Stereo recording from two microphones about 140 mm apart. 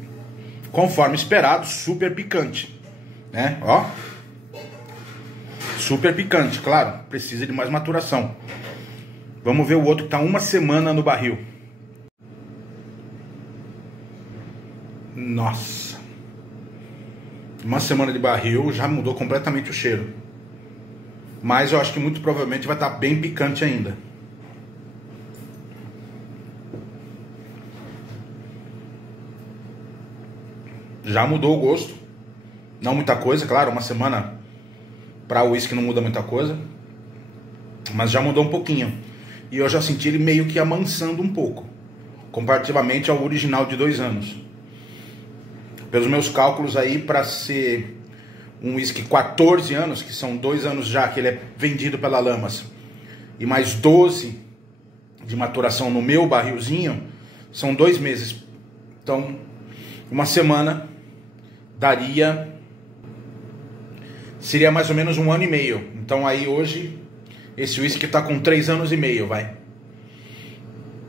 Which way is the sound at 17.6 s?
15° right (ahead or behind).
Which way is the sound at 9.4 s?
10° right (ahead or behind).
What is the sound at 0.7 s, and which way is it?
Speech, 10° right (ahead or behind).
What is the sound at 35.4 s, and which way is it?
A man's voice, 15° right (ahead or behind).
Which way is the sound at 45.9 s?
25° right (ahead or behind).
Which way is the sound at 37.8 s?
25° right (ahead or behind).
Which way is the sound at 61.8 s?
20° right (ahead or behind).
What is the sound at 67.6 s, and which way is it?
Speech, 25° right (ahead or behind).